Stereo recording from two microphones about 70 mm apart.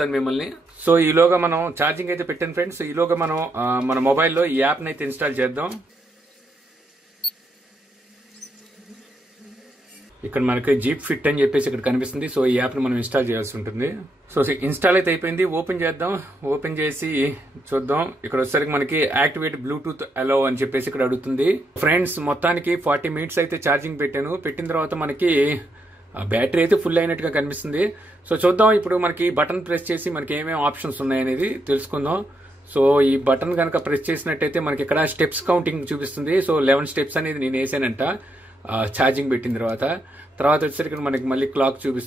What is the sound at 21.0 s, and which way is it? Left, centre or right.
Speech, right.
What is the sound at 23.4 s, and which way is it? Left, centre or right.
Speech, right.